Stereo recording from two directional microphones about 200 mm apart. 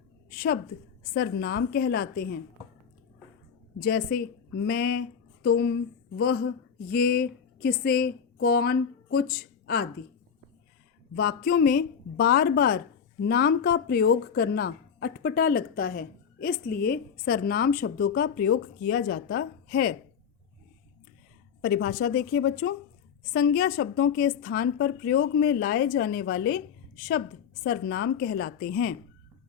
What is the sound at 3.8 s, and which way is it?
A woman's voice, 50° left (ahead or behind).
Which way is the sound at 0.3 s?
45° left (ahead or behind).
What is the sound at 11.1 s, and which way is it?
A woman's voice, 50° left (ahead or behind).